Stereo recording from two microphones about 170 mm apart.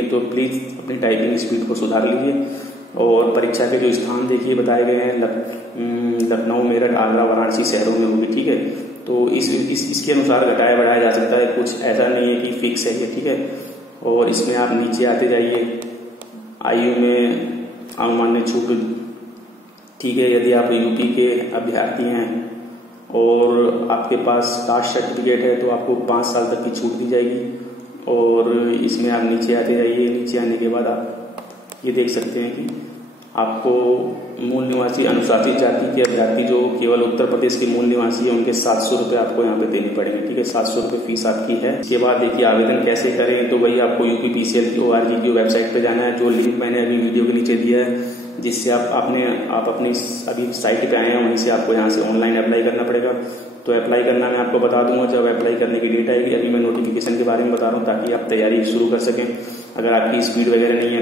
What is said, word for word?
तो प्लीज अपनी typing speed को सुधार लीजिए। और परीक्षा के जो स्थान देखिए बताए गए हैं, लखनऊ, मेरठ, आगरा, वाराणसी शहरों में होगी, ठीक है। तो इस, इस इसके अनुसार घटाया बढ़ाया जा सकता है, कुछ ऐसा नहीं है कि फिक्स है ये, ठीक है। और इसमें आप नीचे आते जाइए, आयु में अनुमान्य छूट, ठीक है। यदि आप यूपी के अभ्यर्थी हैं और आपके पास कास्ट सर्टिफिकेट है तो आपको पाँच साल तक की छूट दी जाएगी। और इसमें आप नीचे आते जाइए, नीचे आने के बाद आप ये देख सकते हैं कि आपको मूल निवासी अनुसूचित जाति के अभ्यर्थी जो केवल उत्तर प्रदेश के मूल निवासी है उनके सात सौ रुपये आपको यहाँ पे देने पड़ेंगे, ठीक है। सात सौ रुपये फीस आपकी है। इसके बाद देखिए आवेदन कैसे करें, तो वही आपको यूपीपीसीएल की ओ आर जी की वेबसाइट पे जाना है, जो लिंक मैंने अभी वीडियो के नीचे दिया है, जिससे आप अपने आप अपनी अभी साइट पे आए हैं वहीं से आपको यहाँ से ऑनलाइन अप्लाई करना पड़ेगा। तो अप्लाई करना मैं आपको बता दूंगा जब अप्लाई करने की डेट आएगी। अभी मैं नोटिफिकेशन के बारे में बता रहा हूँ ताकि आप तैयारी शुरू कर सकें। अगर आपकी स्पीड वगैरह नहीं है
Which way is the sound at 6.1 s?
20° left (ahead or behind).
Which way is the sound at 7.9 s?
20° left (ahead or behind).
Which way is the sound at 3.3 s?
15° left (ahead or behind).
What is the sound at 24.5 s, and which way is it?
A man's voice, 20° left (ahead or behind).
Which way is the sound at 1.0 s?
20° left (ahead or behind).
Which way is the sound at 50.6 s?
20° left (ahead or behind).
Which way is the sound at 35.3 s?
15° left (ahead or behind).